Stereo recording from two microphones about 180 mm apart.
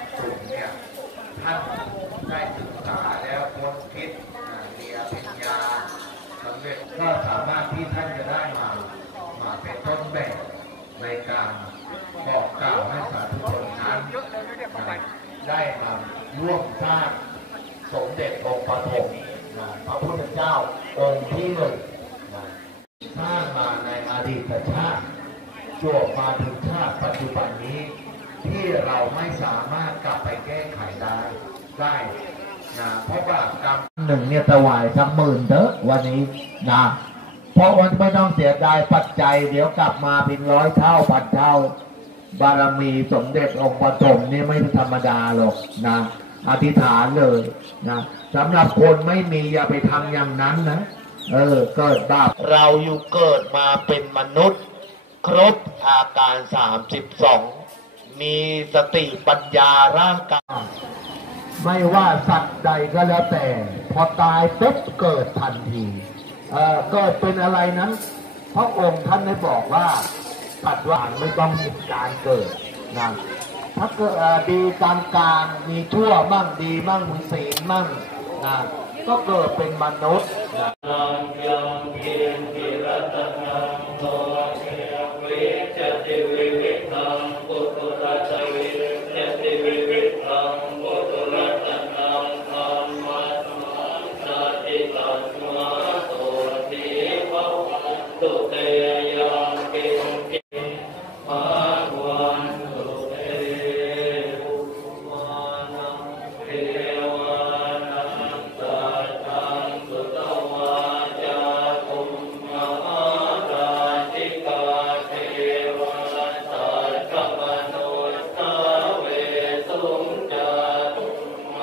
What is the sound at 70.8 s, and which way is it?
A man's voice, 20° right (ahead or behind).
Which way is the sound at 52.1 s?
45° right (ahead or behind).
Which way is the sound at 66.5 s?
20° right (ahead or behind).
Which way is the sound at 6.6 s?
65° right (ahead or behind).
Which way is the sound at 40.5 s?
50° right (ahead or behind).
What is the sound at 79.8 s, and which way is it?
Speech, 30° right (ahead or behind).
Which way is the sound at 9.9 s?
70° right (ahead or behind).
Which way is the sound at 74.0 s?
25° right (ahead or behind).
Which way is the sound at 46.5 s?
55° right (ahead or behind).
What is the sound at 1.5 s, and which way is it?
Speech, 70° right (ahead or behind).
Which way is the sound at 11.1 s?
65° right (ahead or behind).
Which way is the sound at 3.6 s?
70° right (ahead or behind).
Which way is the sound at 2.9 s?
65° right (ahead or behind).